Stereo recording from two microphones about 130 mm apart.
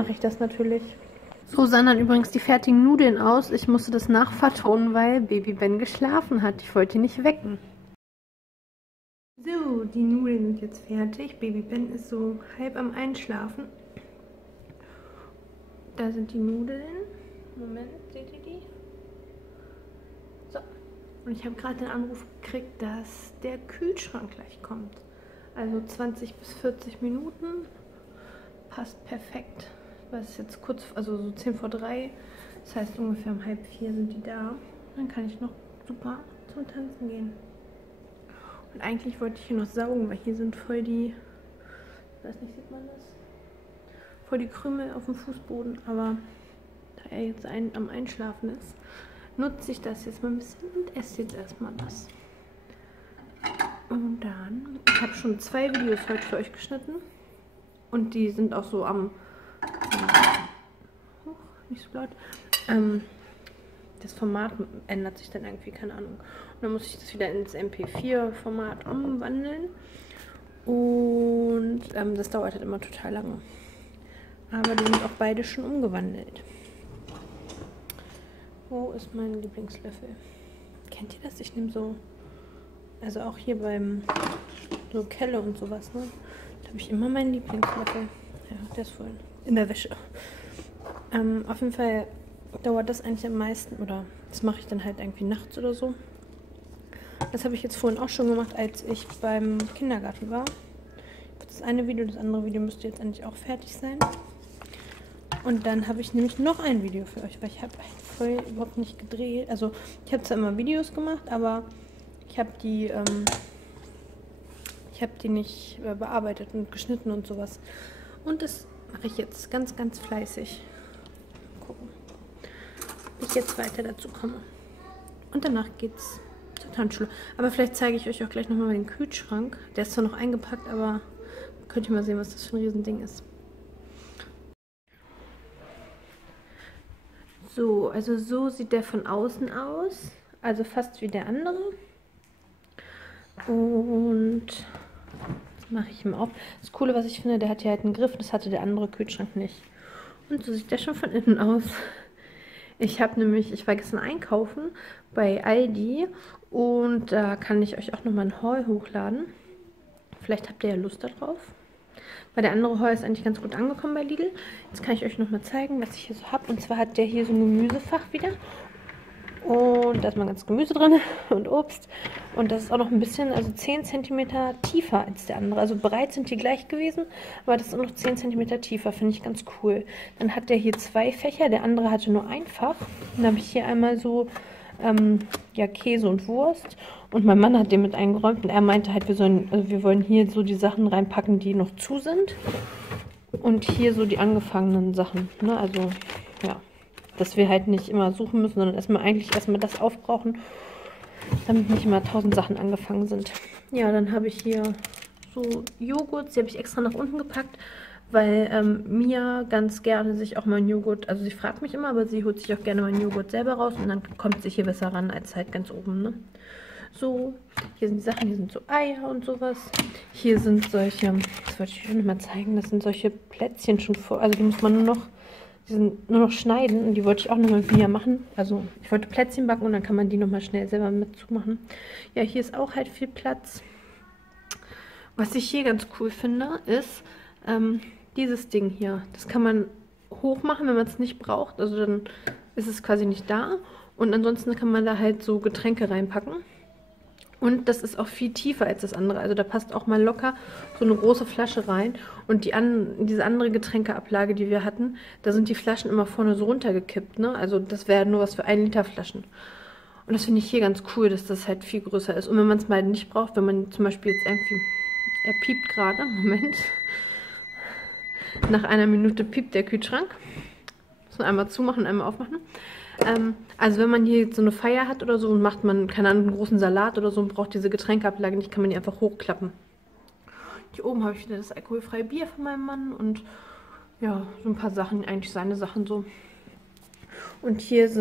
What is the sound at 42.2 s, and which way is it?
A woman's voice, 25° left (ahead or behind).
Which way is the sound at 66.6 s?
5° right (ahead or behind).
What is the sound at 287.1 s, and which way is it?
Speech, 20° right (ahead or behind).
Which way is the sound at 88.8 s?
25° right (ahead or behind).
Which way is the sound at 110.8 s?
15° right (ahead or behind).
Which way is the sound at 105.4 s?
25° right (ahead or behind).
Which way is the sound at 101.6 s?
20° right (ahead or behind).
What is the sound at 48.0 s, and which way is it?
Speech, 20° right (ahead or behind).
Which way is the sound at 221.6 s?
5° right (ahead or behind).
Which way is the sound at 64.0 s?
5° right (ahead or behind).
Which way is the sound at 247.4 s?
Centre (ahead or behind).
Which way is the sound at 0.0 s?
25° right (ahead or behind).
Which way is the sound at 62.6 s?
5° right (ahead or behind).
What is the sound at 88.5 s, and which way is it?
Music, 25° right (ahead or behind).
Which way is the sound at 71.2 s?
40° right (ahead or behind).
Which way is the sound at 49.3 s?
10° right (ahead or behind).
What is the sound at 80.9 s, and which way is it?
A woman's voice, 20° right (ahead or behind).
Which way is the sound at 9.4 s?
15° right (ahead or behind).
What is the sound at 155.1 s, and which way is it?
A woman's voice, 5° right (ahead or behind).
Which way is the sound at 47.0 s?
5° right (ahead or behind).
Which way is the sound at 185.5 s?
5° right (ahead or behind).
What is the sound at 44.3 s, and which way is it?
Speech, 10° right (ahead or behind).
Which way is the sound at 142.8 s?
5° right (ahead or behind).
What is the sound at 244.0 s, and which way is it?
Speech, centre (ahead or behind).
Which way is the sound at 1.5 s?
25° left (ahead or behind).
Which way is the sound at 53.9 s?
15° right (ahead or behind).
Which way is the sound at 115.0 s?
15° right (ahead or behind).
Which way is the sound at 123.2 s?
5° right (ahead or behind).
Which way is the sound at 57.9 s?
10° right (ahead or behind).